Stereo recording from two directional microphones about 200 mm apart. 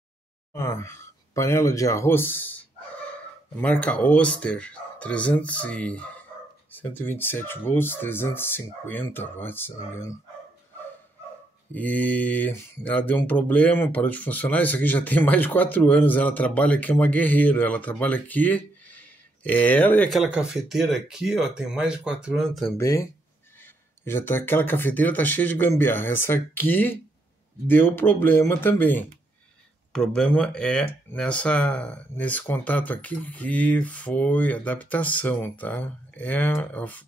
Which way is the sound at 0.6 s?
15° left (ahead or behind).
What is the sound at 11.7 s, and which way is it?
Speech, 10° left (ahead or behind).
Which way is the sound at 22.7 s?
15° left (ahead or behind).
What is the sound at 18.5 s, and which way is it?
Speech, 10° left (ahead or behind).